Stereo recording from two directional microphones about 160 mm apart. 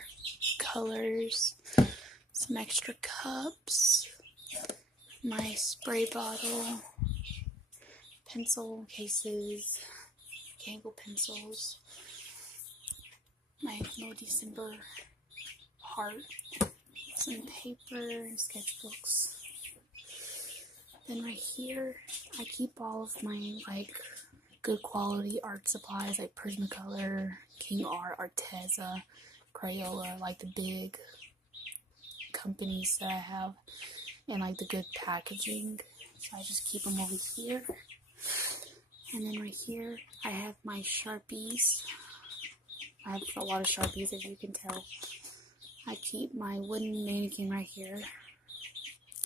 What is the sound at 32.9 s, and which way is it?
Speech, 25° right (ahead or behind).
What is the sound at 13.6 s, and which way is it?
Speech, 10° right (ahead or behind).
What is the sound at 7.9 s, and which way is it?
Speech, centre (ahead or behind).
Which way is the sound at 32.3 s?
25° right (ahead or behind).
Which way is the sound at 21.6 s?
15° right (ahead or behind).